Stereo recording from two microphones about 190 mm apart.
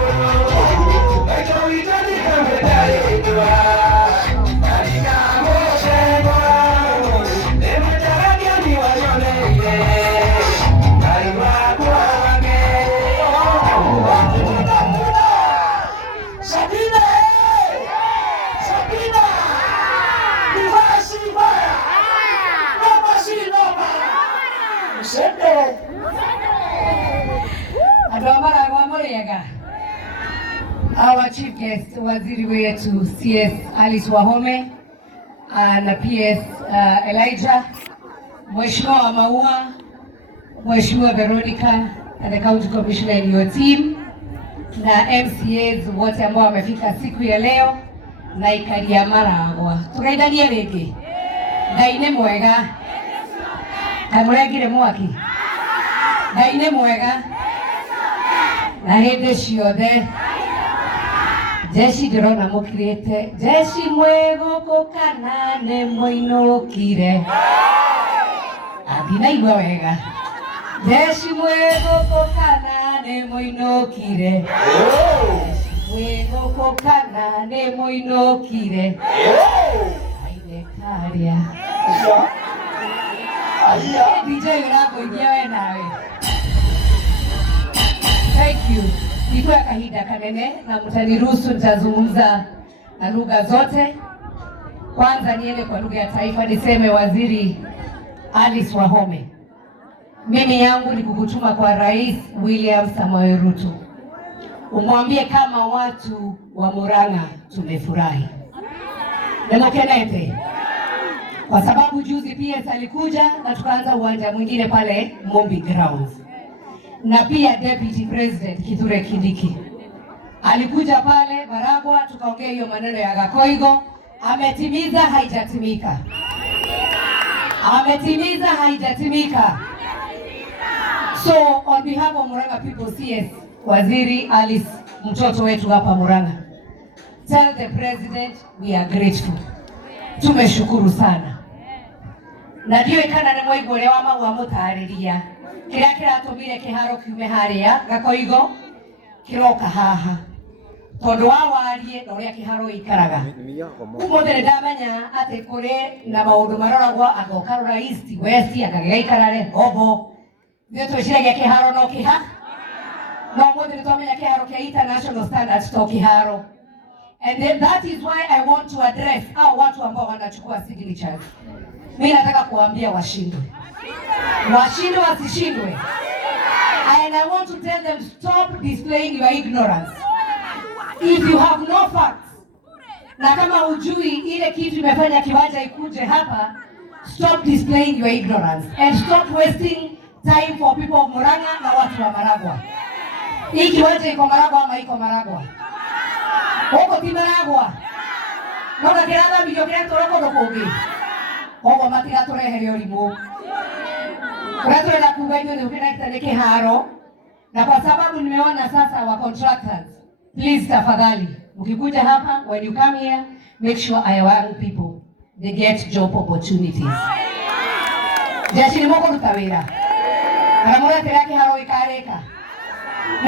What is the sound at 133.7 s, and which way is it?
Speech, 35° right (ahead or behind).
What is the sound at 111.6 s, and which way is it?
Speech, 35° right (ahead or behind).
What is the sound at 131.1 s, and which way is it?
Speech, 35° right (ahead or behind).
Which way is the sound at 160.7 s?
35° right (ahead or behind).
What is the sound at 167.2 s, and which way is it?
Speech, 35° right (ahead or behind).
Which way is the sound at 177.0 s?
35° right (ahead or behind).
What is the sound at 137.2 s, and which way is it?
A woman's voice, 35° right (ahead or behind).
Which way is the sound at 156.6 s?
35° right (ahead or behind).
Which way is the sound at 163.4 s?
35° right (ahead or behind).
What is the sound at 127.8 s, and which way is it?
Speech, 35° right (ahead or behind).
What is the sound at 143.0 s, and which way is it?
A woman's voice, 35° right (ahead or behind).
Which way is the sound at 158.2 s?
35° right (ahead or behind).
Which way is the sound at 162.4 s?
50° right (ahead or behind).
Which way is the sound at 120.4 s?
35° right (ahead or behind).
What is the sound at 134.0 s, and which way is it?
A woman's voice, 35° right (ahead or behind).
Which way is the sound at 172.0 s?
35° right (ahead or behind).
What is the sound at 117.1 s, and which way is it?
Speech, 35° right (ahead or behind).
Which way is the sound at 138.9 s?
35° right (ahead or behind).